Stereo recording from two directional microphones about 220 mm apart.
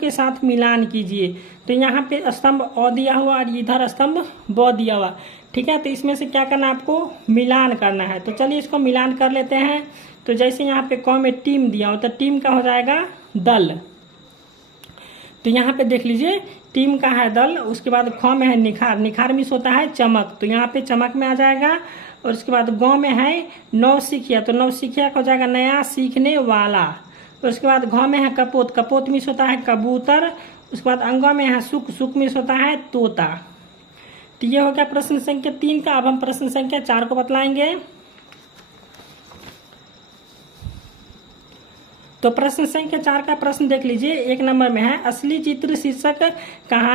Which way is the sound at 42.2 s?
30° right (ahead or behind).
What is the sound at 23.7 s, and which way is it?
Speech, 45° right (ahead or behind).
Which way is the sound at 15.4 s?
30° right (ahead or behind).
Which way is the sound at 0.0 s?
40° right (ahead or behind).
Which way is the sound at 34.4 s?
35° right (ahead or behind).